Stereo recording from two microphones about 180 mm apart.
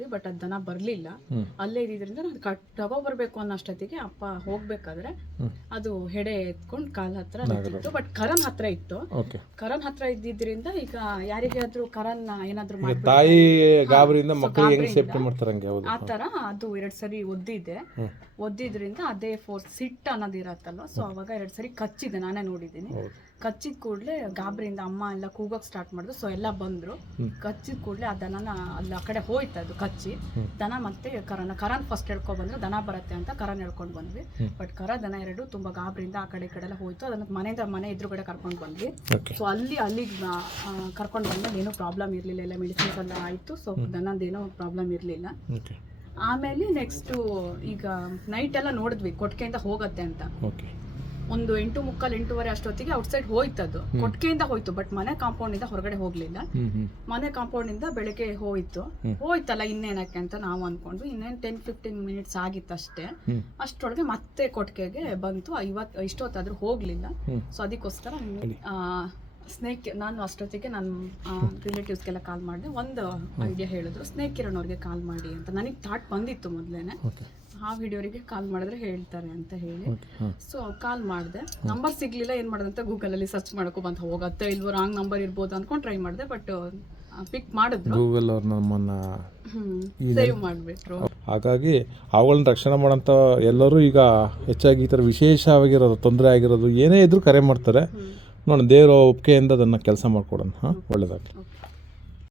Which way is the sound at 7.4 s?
25° right (ahead or behind).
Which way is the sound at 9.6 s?
5° right (ahead or behind).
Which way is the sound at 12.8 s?
45° right (ahead or behind).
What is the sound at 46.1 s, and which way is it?
Speech, centre (ahead or behind).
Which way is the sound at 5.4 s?
20° right (ahead or behind).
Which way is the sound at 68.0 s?
40° right (ahead or behind).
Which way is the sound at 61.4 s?
Centre (ahead or behind).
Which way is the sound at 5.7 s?
Centre (ahead or behind).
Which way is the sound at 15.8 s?
5° left (ahead or behind).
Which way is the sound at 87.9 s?
25° right (ahead or behind).